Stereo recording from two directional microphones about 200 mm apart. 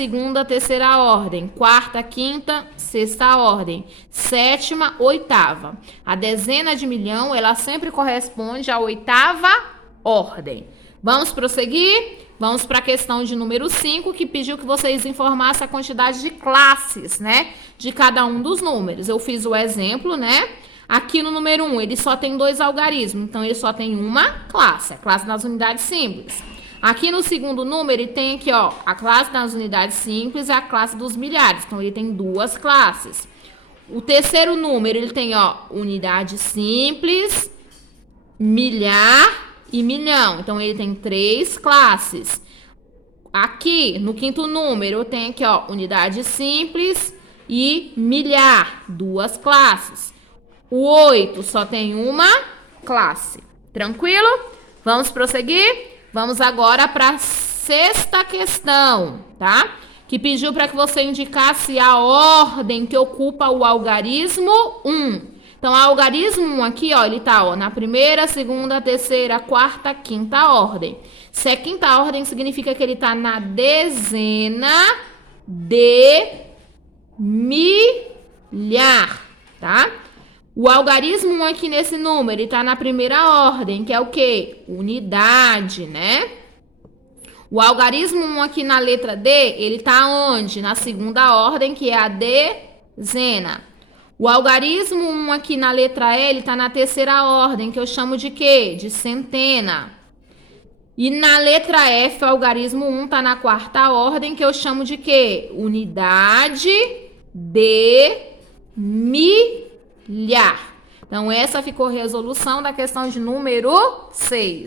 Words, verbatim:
segunda, terceira ordem. Quarta, quinta, sexta ordem. Sétima, oitava. A dezena de milhão, ela sempre corresponde à oitava ordem. Vamos prosseguir? Vamos para a questão de número cinco, que pediu que vocês informassem a quantidade de classes, né? De cada um dos números. Eu fiz o exemplo, né? Aqui no número um, ele só tem dois algarismos, então ele só tem uma classe, a classe das unidades simples. Aqui no segundo número, ele tem aqui, ó, a classe das unidades simples e a classe dos milhares, então ele tem duas classes. O terceiro número, ele tem, ó, unidade simples, milhar e milhão, então ele tem três classes. Aqui, no quinto número, eu tenho aqui, ó, unidade simples e milhar, duas classes. O oito só tem uma classe. Tranquilo? Vamos prosseguir? Vamos agora para a sexta questão, tá? Que pediu para que você indicasse a ordem que ocupa o algarismo um. Então, o algarismo um aqui, ó, ele tá, ó, na primeira, segunda, terceira, quarta, quinta ordem. Se é quinta ordem, significa que ele tá na dezena de milhar, tá? O algarismo um aqui nesse número, ele tá na primeira ordem, que é o quê? Unidade, né? O algarismo um aqui na letra D, ele tá onde? Na segunda ordem, que é a dezena. O algarismo um aqui na letra E, ele tá na terceira ordem, que eu chamo de quê? De centena. E na letra F, o algarismo um tá na quarta ordem, que eu chamo de quê? Unidade de milhar. Então, essa ficou a resolução da questão de número seis.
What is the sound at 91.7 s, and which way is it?
A woman's voice, 30° right (ahead or behind).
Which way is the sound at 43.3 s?
25° right (ahead or behind).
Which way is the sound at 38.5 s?
30° right (ahead or behind).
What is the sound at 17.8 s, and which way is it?
A woman's voice, 25° right (ahead or behind).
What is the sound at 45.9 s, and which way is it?
A woman's voice, 25° right (ahead or behind).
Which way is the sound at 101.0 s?
30° right (ahead or behind).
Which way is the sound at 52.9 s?
15° right (ahead or behind).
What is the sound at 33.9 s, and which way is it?
A woman's voice, 30° right (ahead or behind).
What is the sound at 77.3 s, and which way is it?
A woman's voice, 30° right (ahead or behind).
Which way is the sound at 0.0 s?
30° right (ahead or behind).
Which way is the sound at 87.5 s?
30° right (ahead or behind).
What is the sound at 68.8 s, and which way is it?
A woman's voice, 25° right (ahead or behind).